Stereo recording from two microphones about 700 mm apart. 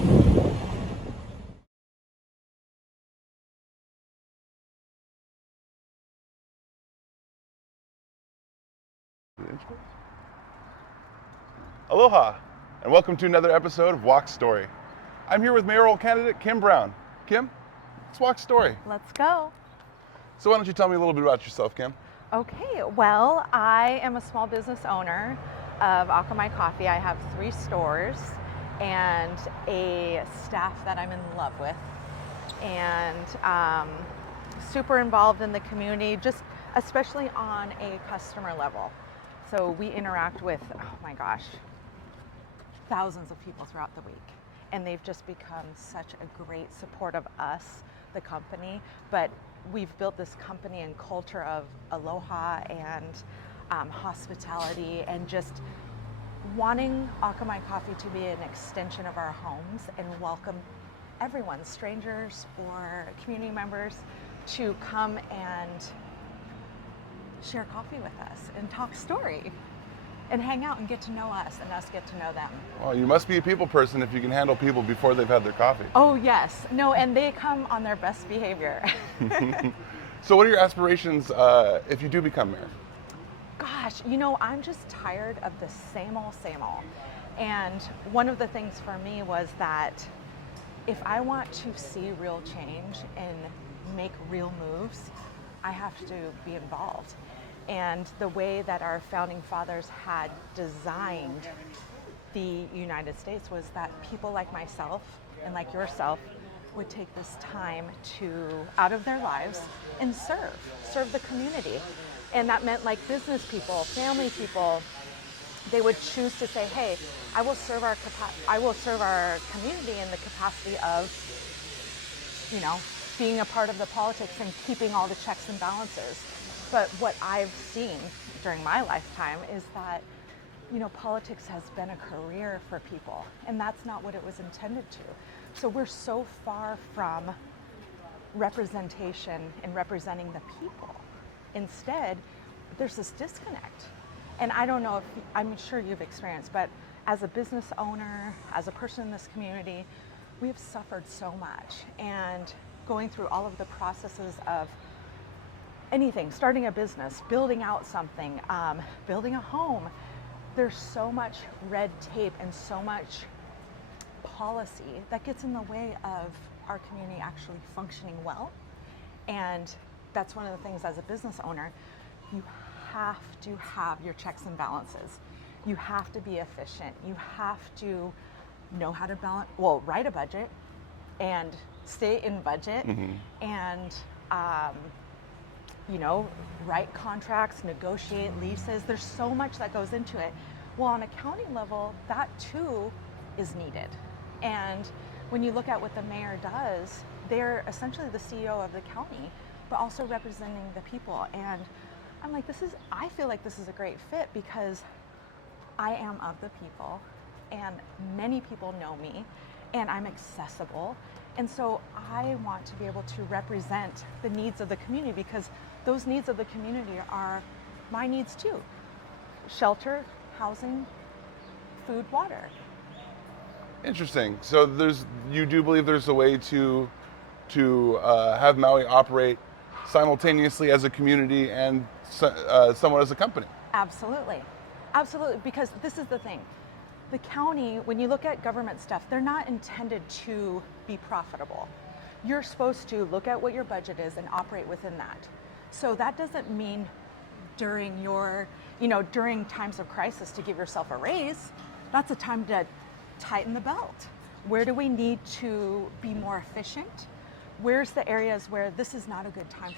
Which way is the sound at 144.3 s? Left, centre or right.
Left.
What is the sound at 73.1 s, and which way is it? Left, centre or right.
Speech, right.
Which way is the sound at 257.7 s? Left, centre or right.
Left.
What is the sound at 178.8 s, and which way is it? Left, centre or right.
A woman's voice, centre.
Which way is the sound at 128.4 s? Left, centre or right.
Left.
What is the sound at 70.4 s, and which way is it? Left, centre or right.
A woman's voice, left.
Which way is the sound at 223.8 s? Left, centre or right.
Right.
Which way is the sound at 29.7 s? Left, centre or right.
Left.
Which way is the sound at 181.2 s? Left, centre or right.
Left.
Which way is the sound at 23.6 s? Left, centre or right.
Left.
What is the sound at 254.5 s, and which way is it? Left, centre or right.
A woman's voice, left.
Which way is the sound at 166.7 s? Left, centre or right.
Left.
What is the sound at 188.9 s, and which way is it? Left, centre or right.
A woman's voice, left.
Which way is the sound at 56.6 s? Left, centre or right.
Left.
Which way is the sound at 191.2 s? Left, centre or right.
Left.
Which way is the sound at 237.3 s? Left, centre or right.
Left.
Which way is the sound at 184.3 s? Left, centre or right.
Left.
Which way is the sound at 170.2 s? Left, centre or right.
Left.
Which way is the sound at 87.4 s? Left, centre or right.
Left.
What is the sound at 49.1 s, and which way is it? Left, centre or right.
A woman's voice, left.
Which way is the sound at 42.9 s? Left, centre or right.
Left.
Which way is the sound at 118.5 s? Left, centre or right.
Left.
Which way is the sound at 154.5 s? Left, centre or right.
Left.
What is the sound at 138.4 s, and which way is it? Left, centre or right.
A woman's voice, left.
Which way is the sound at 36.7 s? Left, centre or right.
Left.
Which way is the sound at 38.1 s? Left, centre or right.
Left.